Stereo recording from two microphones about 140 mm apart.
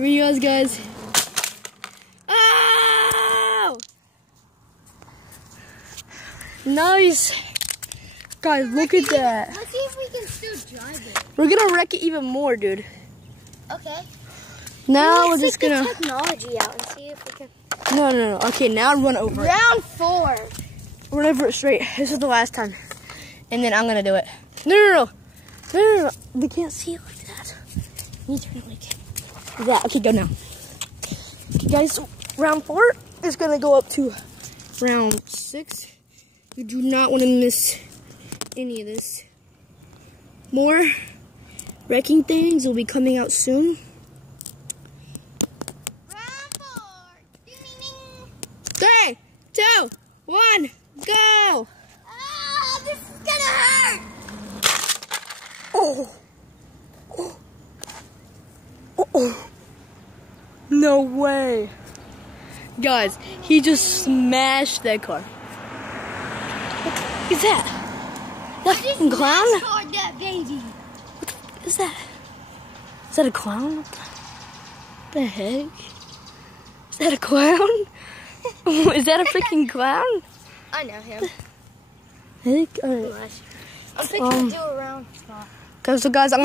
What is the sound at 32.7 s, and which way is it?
Speech, 5° right (ahead or behind).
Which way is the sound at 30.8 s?
45° right (ahead or behind).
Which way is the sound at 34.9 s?
75° right (ahead or behind).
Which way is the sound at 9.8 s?
25° right (ahead or behind).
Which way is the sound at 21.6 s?
15° right (ahead or behind).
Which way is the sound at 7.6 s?
65° left (ahead or behind).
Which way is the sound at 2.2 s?
50° right (ahead or behind).